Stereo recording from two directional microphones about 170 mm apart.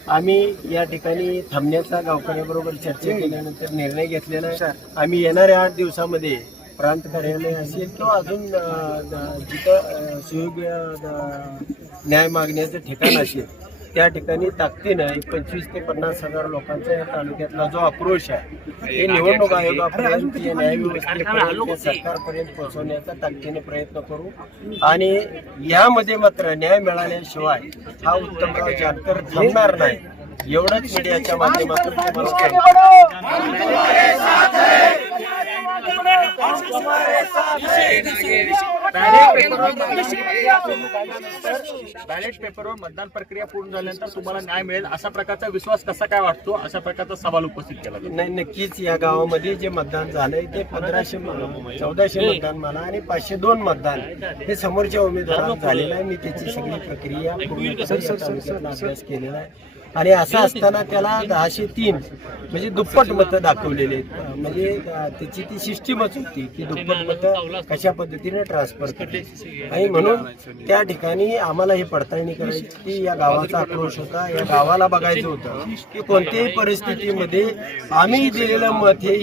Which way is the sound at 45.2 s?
25° right (ahead or behind).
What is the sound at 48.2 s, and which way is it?
A man's voice, 35° left (ahead or behind).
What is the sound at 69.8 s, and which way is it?
Speech, 40° left (ahead or behind).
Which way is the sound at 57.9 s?
20° right (ahead or behind).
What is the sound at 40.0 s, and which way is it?
A man's voice, 90° left.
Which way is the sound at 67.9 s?
30° left (ahead or behind).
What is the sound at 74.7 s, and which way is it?
Speech, 40° left (ahead or behind).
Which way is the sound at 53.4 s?
45° left (ahead or behind).